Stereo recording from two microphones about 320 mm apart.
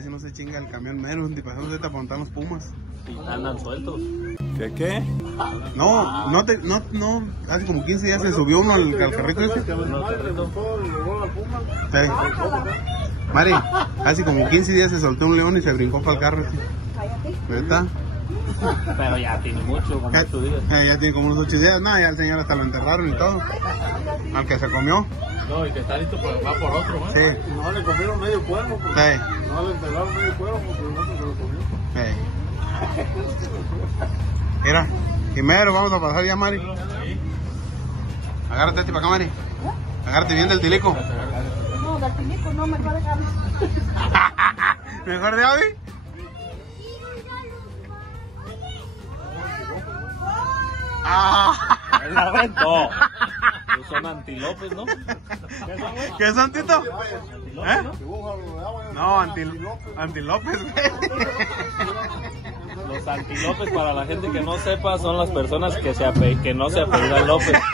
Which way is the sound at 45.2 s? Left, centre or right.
Centre.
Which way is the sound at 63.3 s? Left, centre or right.
Centre.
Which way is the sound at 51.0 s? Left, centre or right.
Centre.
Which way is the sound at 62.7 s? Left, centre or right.
Centre.